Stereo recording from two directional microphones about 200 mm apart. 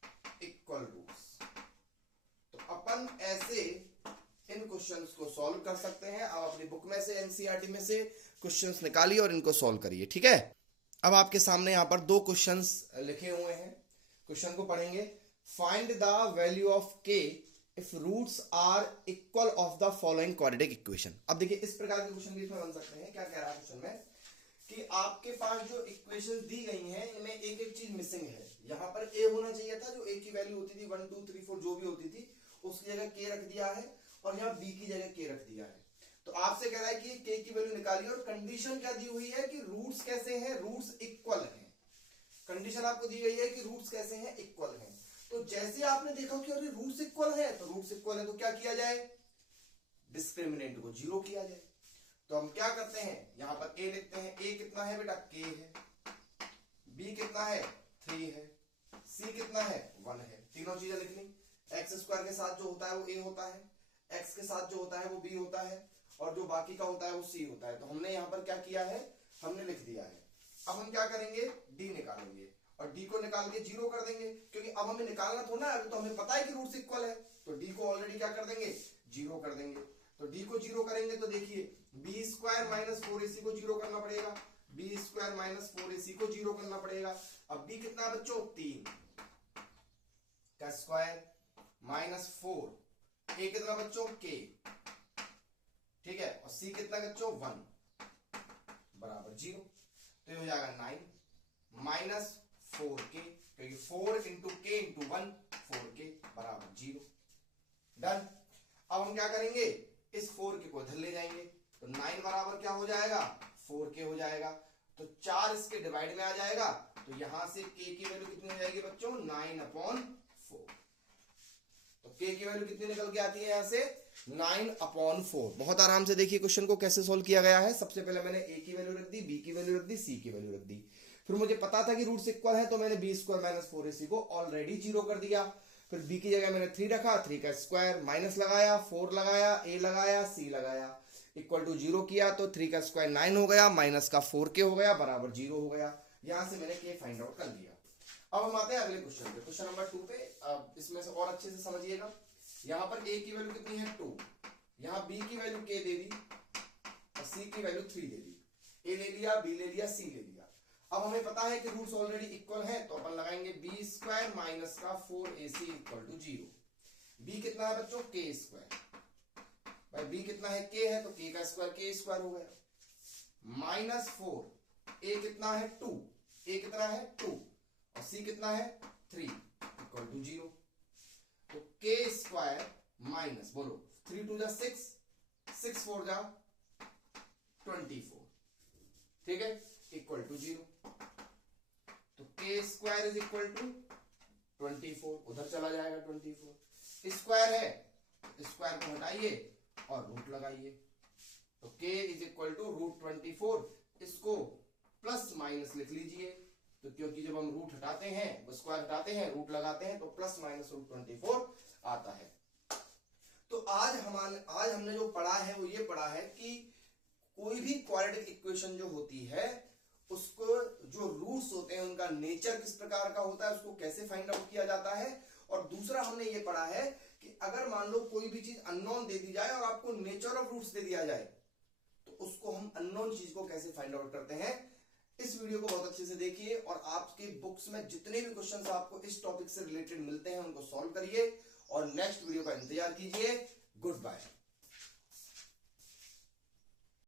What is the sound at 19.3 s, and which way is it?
Speech, 40° right (ahead or behind).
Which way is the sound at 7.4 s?
35° right (ahead or behind).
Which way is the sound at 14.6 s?
40° right (ahead or behind).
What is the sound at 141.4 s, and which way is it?
Speech, 35° right (ahead or behind).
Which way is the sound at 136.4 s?
40° right (ahead or behind).